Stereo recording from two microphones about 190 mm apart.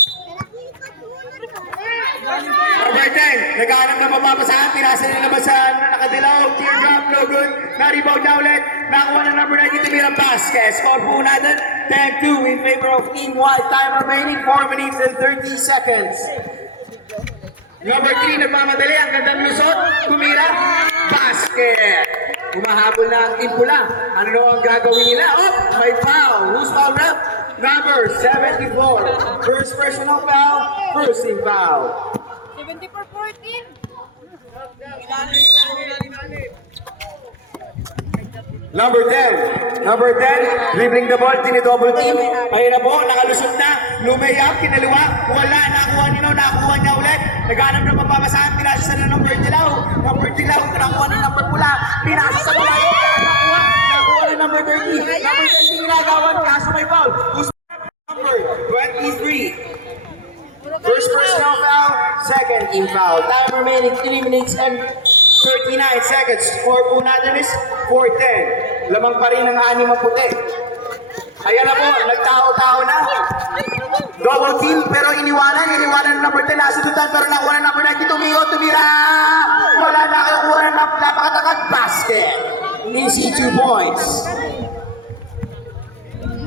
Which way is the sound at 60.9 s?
35° right (ahead or behind).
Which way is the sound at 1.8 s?
55° left (ahead or behind).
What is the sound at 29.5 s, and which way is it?
A man's voice, 40° right (ahead or behind).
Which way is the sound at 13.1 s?
30° left (ahead or behind).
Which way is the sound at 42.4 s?
30° left (ahead or behind).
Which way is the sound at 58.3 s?
35° right (ahead or behind).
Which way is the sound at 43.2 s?
45° left (ahead or behind).